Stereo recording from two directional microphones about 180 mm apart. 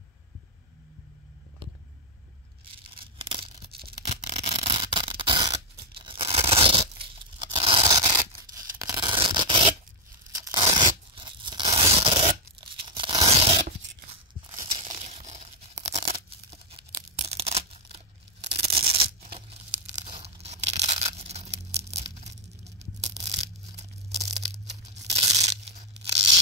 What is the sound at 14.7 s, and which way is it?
Crumpling, 35° right (ahead or behind).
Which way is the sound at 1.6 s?
30° right (ahead or behind).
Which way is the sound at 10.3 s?
20° right (ahead or behind).